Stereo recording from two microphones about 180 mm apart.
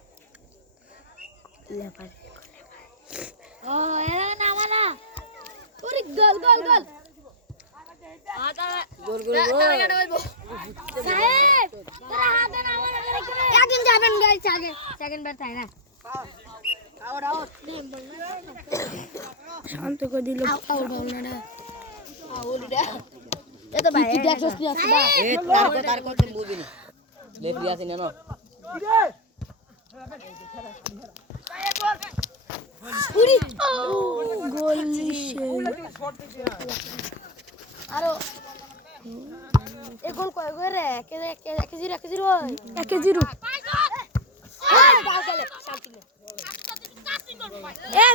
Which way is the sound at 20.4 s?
55° left (ahead or behind).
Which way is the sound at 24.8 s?
60° right (ahead or behind).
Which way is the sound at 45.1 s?
30° left (ahead or behind).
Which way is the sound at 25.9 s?
40° right (ahead or behind).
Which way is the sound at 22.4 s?
35° left (ahead or behind).